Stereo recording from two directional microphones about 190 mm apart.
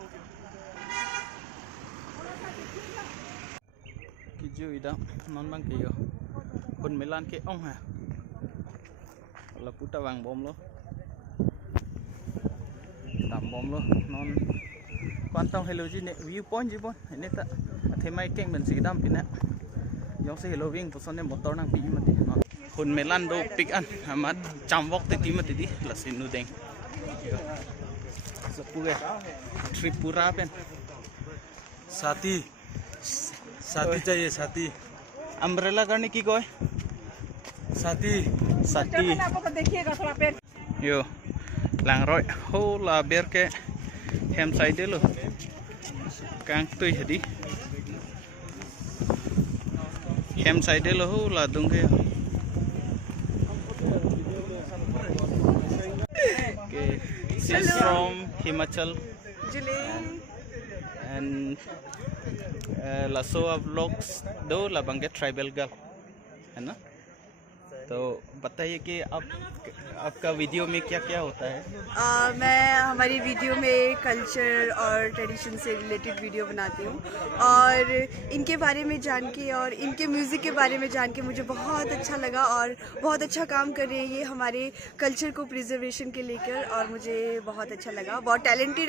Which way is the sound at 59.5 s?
20° left (ahead or behind).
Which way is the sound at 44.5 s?
5° left (ahead or behind).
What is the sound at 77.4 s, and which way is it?
Speech, 15° left (ahead or behind).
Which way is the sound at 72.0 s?
20° left (ahead or behind).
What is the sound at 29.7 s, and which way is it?
Speech, 25° right (ahead or behind).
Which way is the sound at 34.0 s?
25° left (ahead or behind).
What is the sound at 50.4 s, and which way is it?
A man's voice, 5° left (ahead or behind).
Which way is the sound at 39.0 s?
10° right (ahead or behind).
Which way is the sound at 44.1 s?
15° left (ahead or behind).